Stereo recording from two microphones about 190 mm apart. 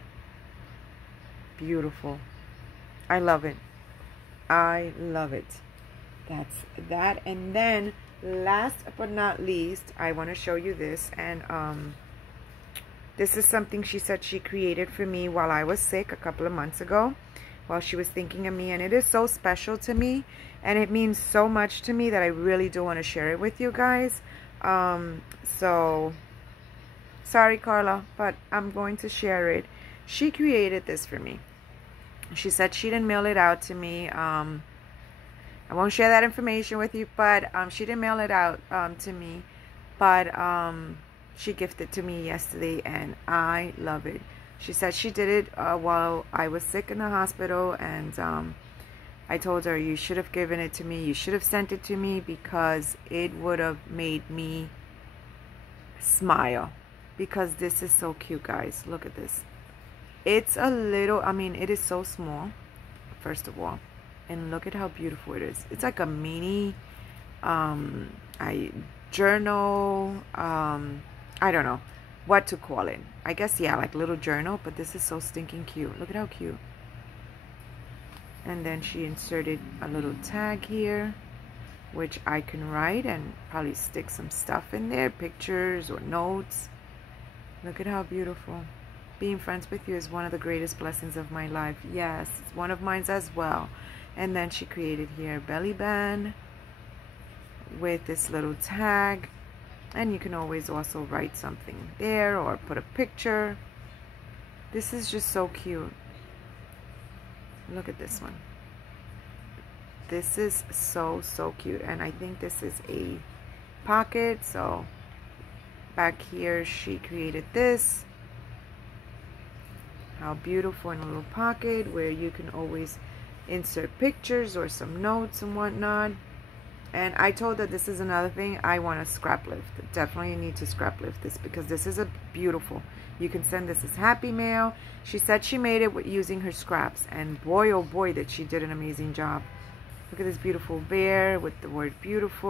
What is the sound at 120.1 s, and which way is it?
A woman's voice, 5° right (ahead or behind).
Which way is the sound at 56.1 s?
Centre (ahead or behind).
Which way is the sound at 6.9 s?
30° right (ahead or behind).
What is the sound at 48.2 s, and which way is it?
Speech, 10° right (ahead or behind).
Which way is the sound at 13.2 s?
5° right (ahead or behind).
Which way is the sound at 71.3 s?
5° right (ahead or behind).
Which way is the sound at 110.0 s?
5° right (ahead or behind).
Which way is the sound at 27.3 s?
10° right (ahead or behind).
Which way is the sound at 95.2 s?
5° right (ahead or behind).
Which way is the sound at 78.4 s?
10° right (ahead or behind).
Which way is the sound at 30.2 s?
Centre (ahead or behind).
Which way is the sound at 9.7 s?
10° right (ahead or behind).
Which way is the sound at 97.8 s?
5° right (ahead or behind).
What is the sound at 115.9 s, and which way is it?
Speech, 5° right (ahead or behind).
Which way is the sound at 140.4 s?
10° right (ahead or behind).